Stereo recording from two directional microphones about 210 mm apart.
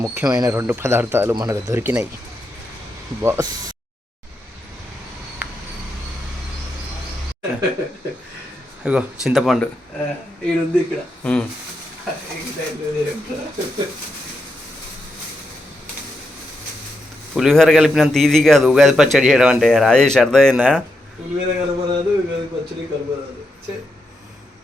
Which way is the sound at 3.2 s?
15° right (ahead or behind).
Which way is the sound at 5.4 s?
5° right (ahead or behind).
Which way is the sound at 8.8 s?
5° right (ahead or behind).